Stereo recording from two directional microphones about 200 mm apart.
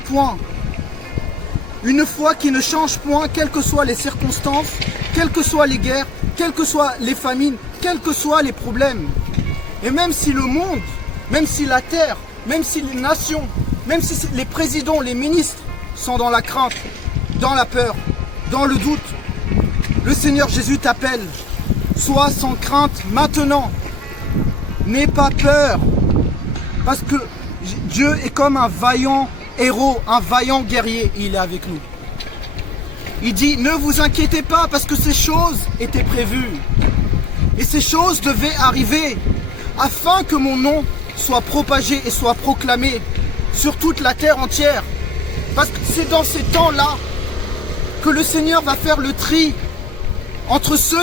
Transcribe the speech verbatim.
Point. Une foi qui ne change point, quelles que soient les circonstances, quelles que soient les guerres, quelles que soient les famines, quels que soient les problèmes. Et même si le monde, même si la terre, même si les nations, même si les présidents, les ministres sont dans la crainte, dans la peur, dans le doute, le Seigneur Jésus t'appelle. Sois sans crainte maintenant. N'aie pas peur. Parce que Dieu est comme un vaillant héros, un vaillant guerrier. Il est avec nous. Il dit, ne vous inquiétez pas parce que ces choses étaient prévues. Et ces choses devaient arriver afin que mon nom soit propagé et soit proclamé sur toute la terre entière. Parce que c'est dans ces temps-là que le Seigneur va faire le tri entre ceux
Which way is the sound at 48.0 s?
10° left (ahead or behind).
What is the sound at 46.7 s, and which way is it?
Speech, centre (ahead or behind).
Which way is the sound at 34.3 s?
Centre (ahead or behind).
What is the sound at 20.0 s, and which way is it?
Speech, 5° left (ahead or behind).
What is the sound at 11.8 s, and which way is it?
Speech, 20° left (ahead or behind).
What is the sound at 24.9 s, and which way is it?
Speech, 5° left (ahead or behind).